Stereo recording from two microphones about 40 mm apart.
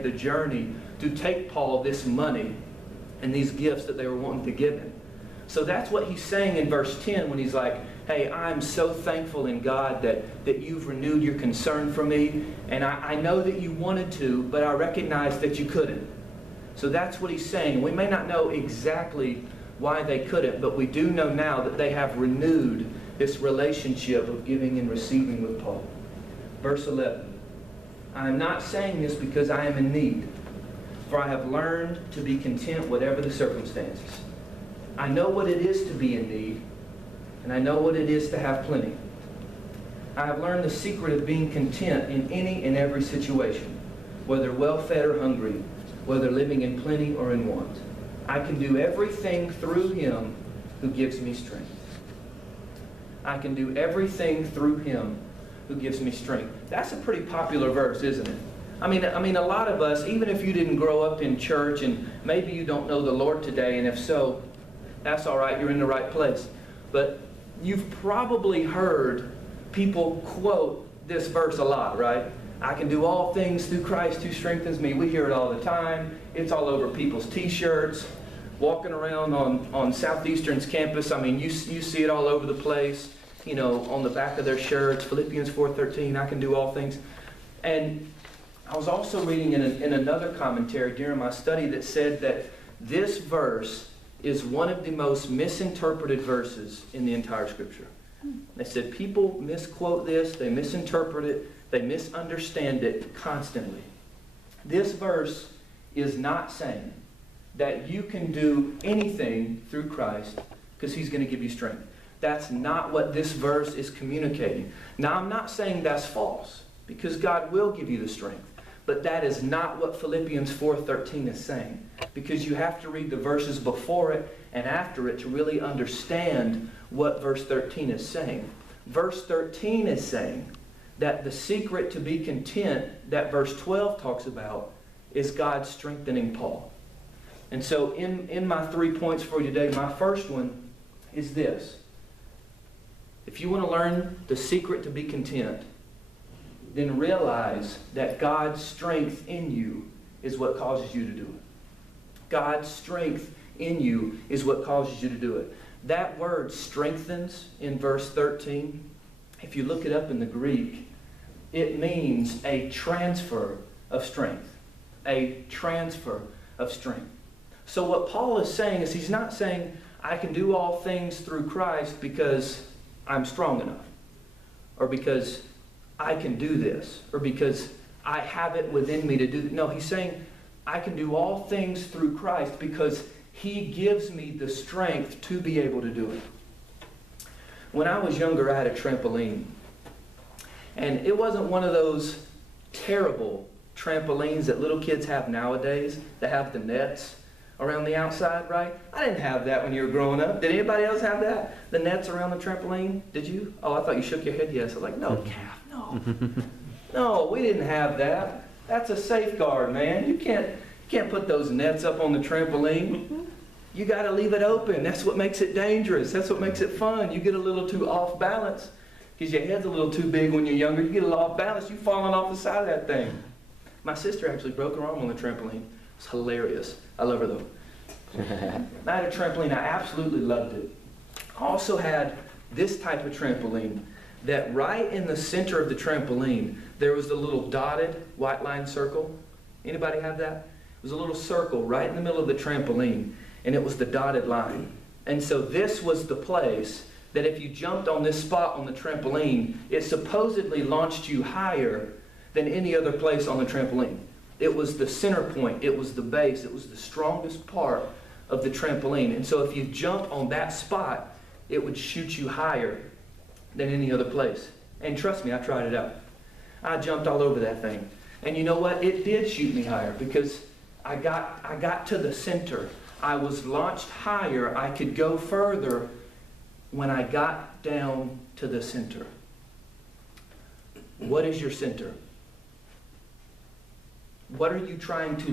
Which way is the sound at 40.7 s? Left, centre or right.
Centre.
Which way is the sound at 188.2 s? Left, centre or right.
Centre.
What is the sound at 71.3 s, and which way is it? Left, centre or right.
Speech, centre.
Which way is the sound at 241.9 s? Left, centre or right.
Centre.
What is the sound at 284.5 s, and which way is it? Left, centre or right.
A man's voice, centre.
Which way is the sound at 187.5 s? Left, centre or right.
Centre.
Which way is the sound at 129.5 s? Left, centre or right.
Centre.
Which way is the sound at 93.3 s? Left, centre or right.
Left.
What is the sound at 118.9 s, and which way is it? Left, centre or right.
Speech, centre.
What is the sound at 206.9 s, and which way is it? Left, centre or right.
Speech, centre.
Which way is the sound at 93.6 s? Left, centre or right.
Centre.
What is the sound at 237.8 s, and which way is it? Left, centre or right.
Speech, centre.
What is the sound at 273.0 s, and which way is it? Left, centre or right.
A man's voice, centre.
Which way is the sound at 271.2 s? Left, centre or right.
Left.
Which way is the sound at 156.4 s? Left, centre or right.
Centre.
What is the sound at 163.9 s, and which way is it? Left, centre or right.
Speech, left.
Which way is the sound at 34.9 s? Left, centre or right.
Centre.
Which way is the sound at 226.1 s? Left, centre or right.
Centre.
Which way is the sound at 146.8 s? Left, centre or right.
Left.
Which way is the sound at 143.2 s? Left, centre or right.
Centre.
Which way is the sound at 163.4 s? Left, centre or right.
Left.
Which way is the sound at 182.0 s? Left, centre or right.
Left.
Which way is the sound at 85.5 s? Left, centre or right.
Centre.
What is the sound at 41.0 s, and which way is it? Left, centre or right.
A man's voice, centre.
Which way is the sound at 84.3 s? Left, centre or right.
Centre.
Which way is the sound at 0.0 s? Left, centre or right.
Centre.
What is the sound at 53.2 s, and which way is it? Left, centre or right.
A man's voice, centre.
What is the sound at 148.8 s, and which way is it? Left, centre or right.
Speech, left.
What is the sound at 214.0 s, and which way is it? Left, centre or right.
Speech, centre.